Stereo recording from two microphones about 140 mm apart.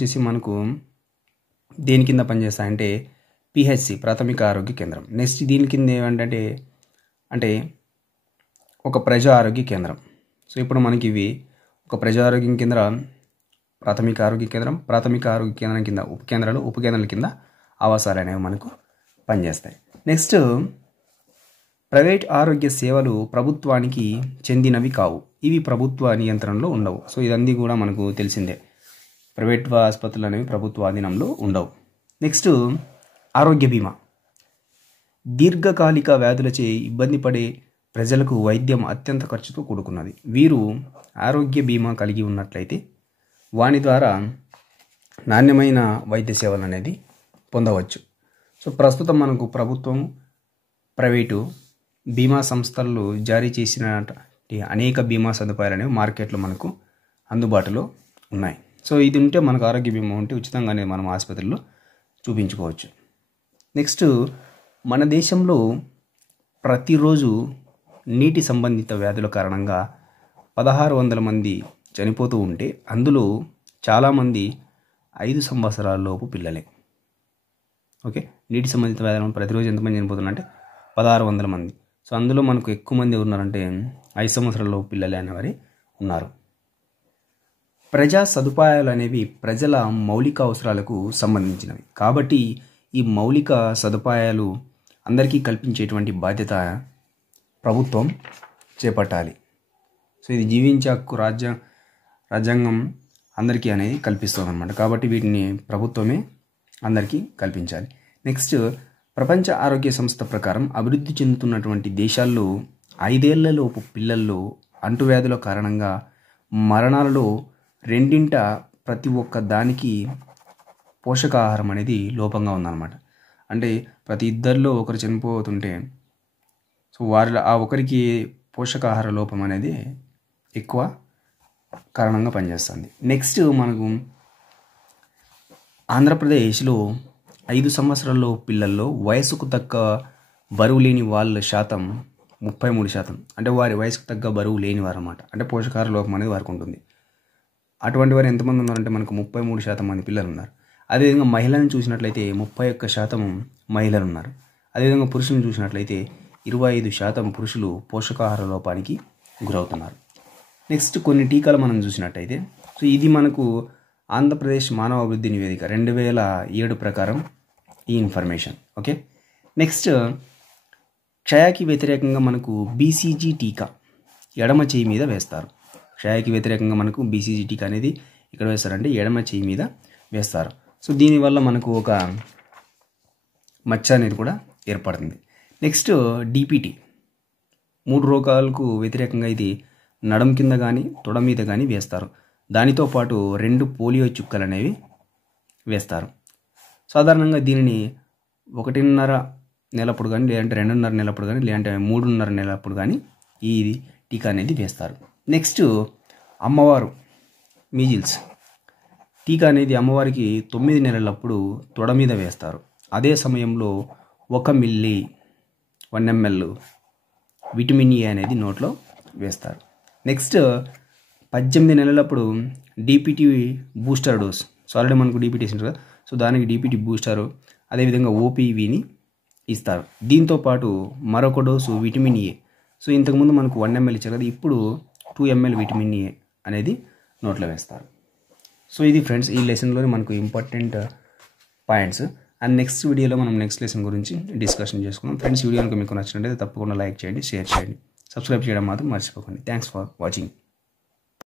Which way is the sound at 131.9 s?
10° left (ahead or behind).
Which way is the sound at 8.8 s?
10° left (ahead or behind).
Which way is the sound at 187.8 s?
10° left (ahead or behind).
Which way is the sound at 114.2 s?
15° left (ahead or behind).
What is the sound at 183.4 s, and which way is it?
Speech, 15° left (ahead or behind).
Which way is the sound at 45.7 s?
15° left (ahead or behind).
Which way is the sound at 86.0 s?
25° left (ahead or behind).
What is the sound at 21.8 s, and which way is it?
Speech, 15° left (ahead or behind).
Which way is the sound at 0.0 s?
10° left (ahead or behind).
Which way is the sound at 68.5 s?
10° left (ahead or behind).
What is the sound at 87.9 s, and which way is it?
Speech, 10° left (ahead or behind).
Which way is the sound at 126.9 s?
Centre (ahead or behind).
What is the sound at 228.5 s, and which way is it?
Speech, 10° left (ahead or behind).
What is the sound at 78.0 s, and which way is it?
Speech, 15° left (ahead or behind).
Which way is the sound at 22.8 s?
15° left (ahead or behind).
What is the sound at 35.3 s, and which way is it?
Speech, 15° left (ahead or behind).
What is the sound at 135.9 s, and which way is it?
Speech, 10° left (ahead or behind).